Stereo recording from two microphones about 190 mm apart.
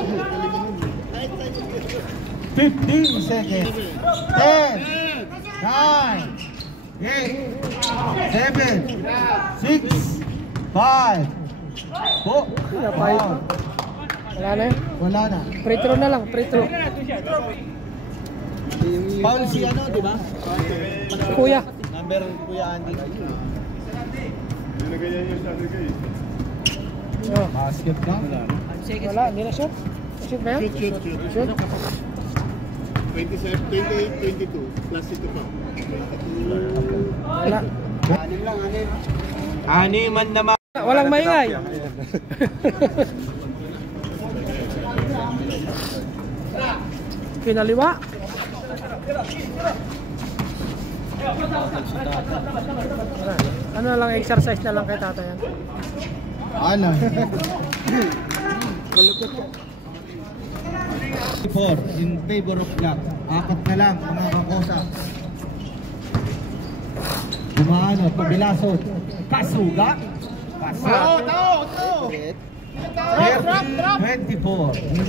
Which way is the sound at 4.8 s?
40° left (ahead or behind).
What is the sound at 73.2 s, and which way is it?
Speech, 55° left (ahead or behind).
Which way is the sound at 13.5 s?
55° left (ahead or behind).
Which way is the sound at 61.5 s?
40° left (ahead or behind).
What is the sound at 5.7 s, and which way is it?
Speech, 30° left (ahead or behind).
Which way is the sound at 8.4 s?
60° left (ahead or behind).